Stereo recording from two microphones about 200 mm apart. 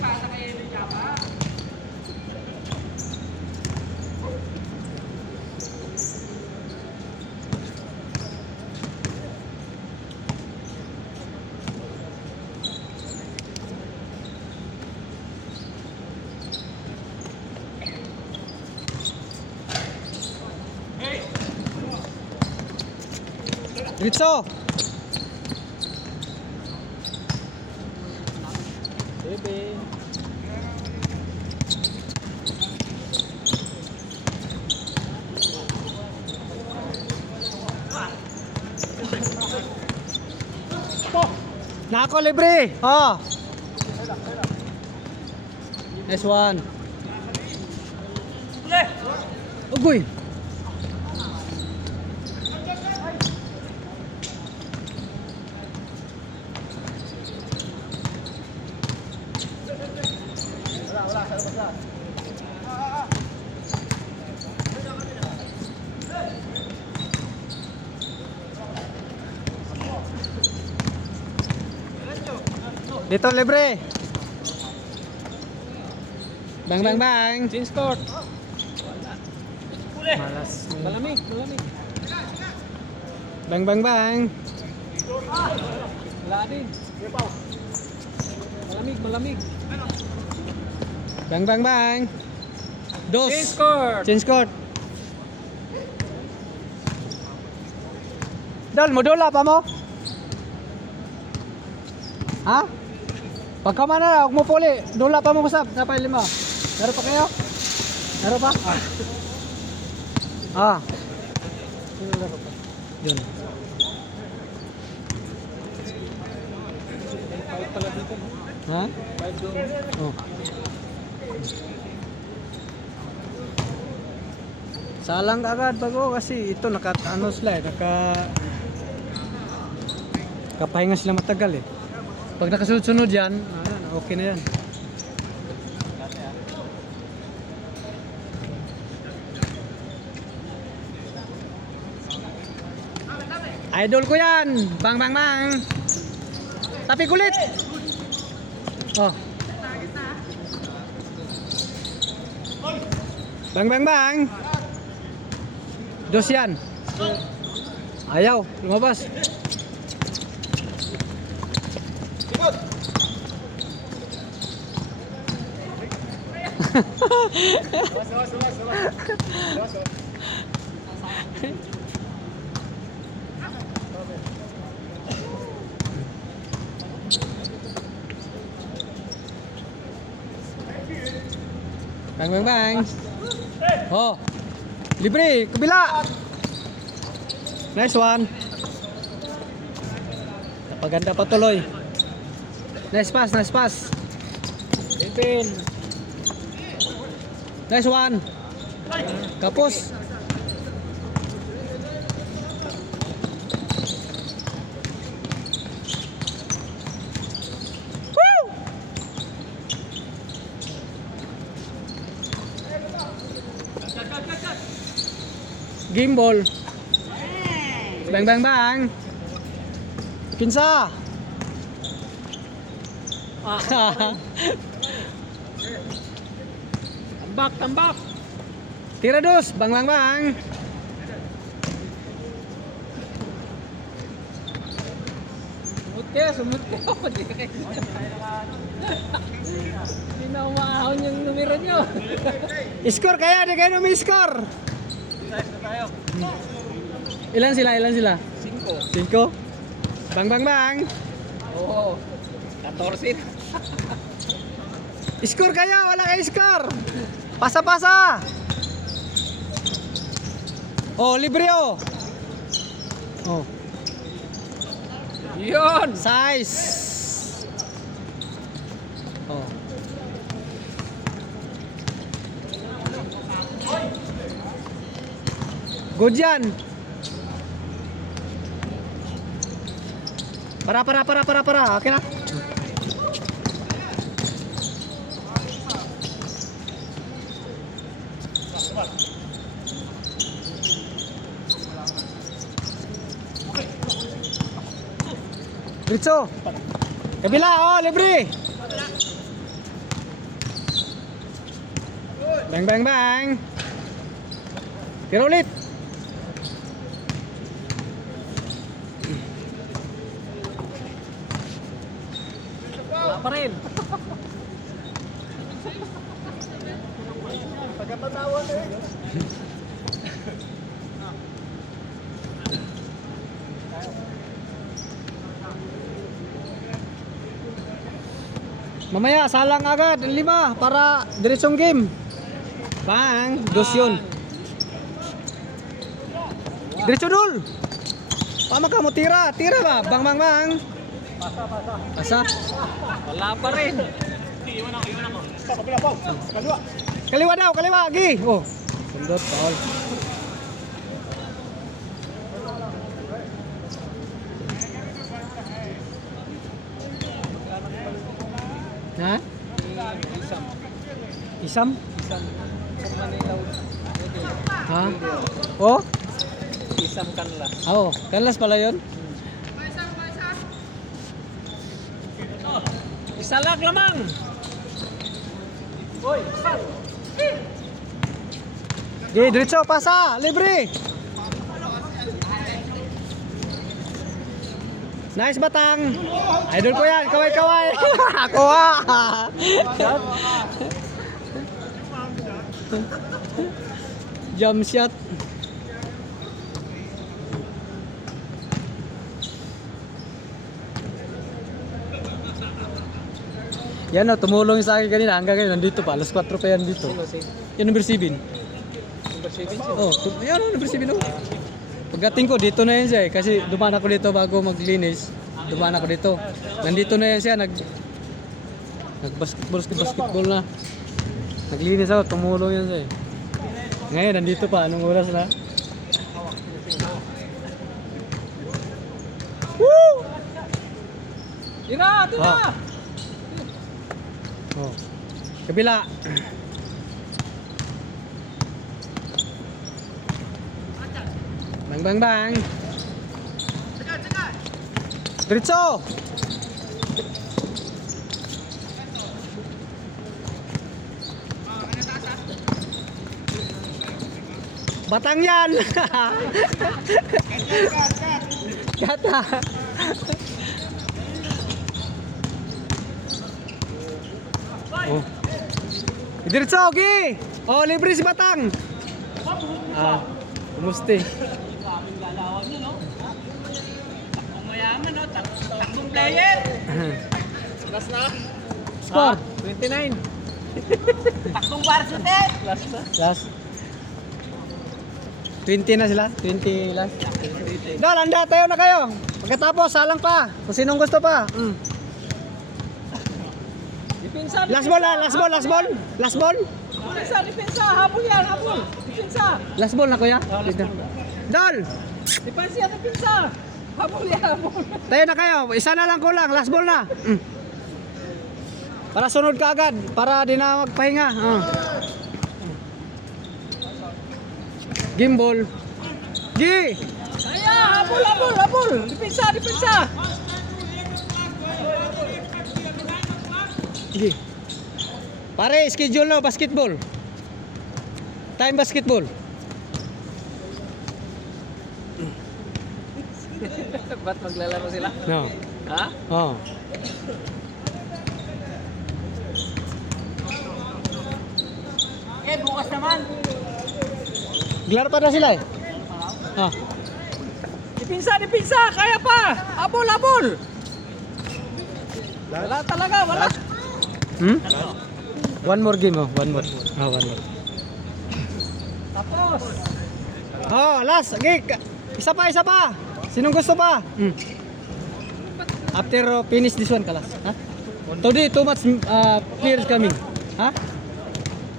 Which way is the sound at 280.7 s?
45° right (ahead or behind).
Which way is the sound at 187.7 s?
40° right (ahead or behind).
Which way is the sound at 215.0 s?
60° left (ahead or behind).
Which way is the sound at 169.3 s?
25° left (ahead or behind).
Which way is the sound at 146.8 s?
55° right (ahead or behind).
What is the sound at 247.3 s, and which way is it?
Speech, 45° right (ahead or behind).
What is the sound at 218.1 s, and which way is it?
Speech, 55° right (ahead or behind).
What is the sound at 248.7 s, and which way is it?
Basketball bounce, 40° right (ahead or behind).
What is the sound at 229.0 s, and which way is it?
Speech, 45° right (ahead or behind).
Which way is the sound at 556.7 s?
45° right (ahead or behind).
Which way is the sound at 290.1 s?
15° left (ahead or behind).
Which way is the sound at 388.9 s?
25° left (ahead or behind).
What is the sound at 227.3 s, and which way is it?
Speech, 60° right (ahead or behind).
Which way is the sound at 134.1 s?
40° right (ahead or behind).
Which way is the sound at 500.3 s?
45° right (ahead or behind).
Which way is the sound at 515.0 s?
50° right (ahead or behind).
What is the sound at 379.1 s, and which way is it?
Speech, 10° right (ahead or behind).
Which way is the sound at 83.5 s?
35° right (ahead or behind).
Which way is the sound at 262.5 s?
15° left (ahead or behind).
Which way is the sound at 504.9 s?
55° right (ahead or behind).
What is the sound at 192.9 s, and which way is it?
Speech, 50° right (ahead or behind).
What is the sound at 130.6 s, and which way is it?
Speech, 30° right (ahead or behind).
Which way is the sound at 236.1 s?
50° right (ahead or behind).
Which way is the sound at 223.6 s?
35° left (ahead or behind).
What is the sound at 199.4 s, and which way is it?
Speech, 45° left (ahead or behind).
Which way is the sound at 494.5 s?
40° right (ahead or behind).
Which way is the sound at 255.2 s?
45° right (ahead or behind).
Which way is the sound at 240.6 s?
55° right (ahead or behind).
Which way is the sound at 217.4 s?
35° right (ahead or behind).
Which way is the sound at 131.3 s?
45° right (ahead or behind).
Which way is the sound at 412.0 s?
40° left (ahead or behind).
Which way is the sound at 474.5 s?
45° right (ahead or behind).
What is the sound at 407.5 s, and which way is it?
Speech, 35° left (ahead or behind).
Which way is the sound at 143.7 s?
40° right (ahead or behind).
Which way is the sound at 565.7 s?
35° right (ahead or behind).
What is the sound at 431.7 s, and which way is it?
Speech, 55° right (ahead or behind).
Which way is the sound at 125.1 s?
20° left (ahead or behind).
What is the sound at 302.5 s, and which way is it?
Speech, 40° right (ahead or behind).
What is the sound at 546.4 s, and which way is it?
Speech, 35° left (ahead or behind).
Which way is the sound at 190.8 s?
35° right (ahead or behind).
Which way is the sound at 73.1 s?
10° left (ahead or behind).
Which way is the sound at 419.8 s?
30° left (ahead or behind).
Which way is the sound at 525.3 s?
45° left (ahead or behind).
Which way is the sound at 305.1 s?
40° right (ahead or behind).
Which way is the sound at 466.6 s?
25° right (ahead or behind).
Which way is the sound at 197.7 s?
45° left (ahead or behind).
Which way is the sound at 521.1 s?
40° left (ahead or behind).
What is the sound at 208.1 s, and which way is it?
Basketball bounce, 45° right (ahead or behind).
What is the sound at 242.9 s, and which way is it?
Speech, 40° right (ahead or behind).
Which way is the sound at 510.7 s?
50° right (ahead or behind).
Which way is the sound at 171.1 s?
35° left (ahead or behind).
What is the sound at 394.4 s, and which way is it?
Speech, 35° left (ahead or behind).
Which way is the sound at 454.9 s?
40° right (ahead or behind).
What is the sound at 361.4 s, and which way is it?
Speech, 35° right (ahead or behind).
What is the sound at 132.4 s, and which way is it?
Speech, 55° right (ahead or behind).